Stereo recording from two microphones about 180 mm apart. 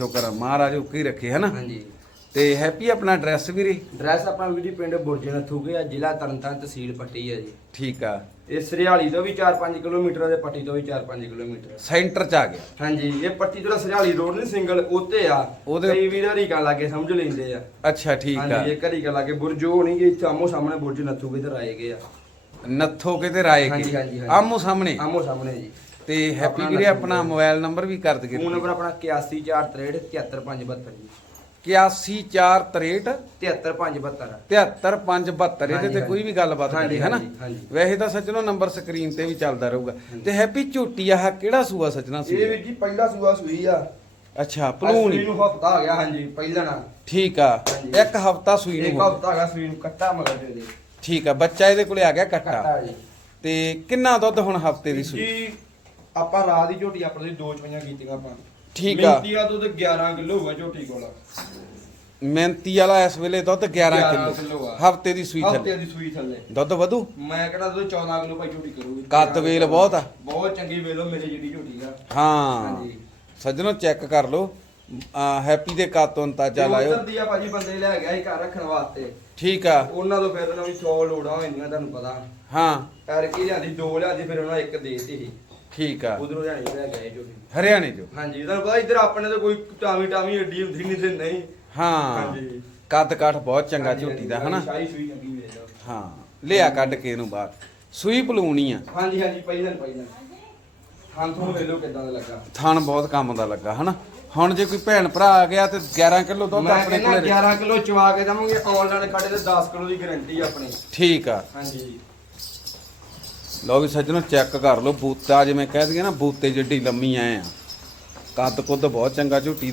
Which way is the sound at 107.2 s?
45° left (ahead or behind).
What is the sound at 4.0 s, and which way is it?
A man's voice, 10° left (ahead or behind).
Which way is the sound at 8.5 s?
10° left (ahead or behind).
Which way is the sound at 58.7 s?
Centre (ahead or behind).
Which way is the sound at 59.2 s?
40° left (ahead or behind).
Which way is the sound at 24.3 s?
5° right (ahead or behind).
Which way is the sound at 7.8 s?
5° right (ahead or behind).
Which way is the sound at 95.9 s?
Centre (ahead or behind).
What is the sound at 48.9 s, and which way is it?
A man's voice, 15° right (ahead or behind).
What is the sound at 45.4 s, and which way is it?
A man's voice, 15° right (ahead or behind).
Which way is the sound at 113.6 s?
Centre (ahead or behind).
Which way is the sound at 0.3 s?
5° right (ahead or behind).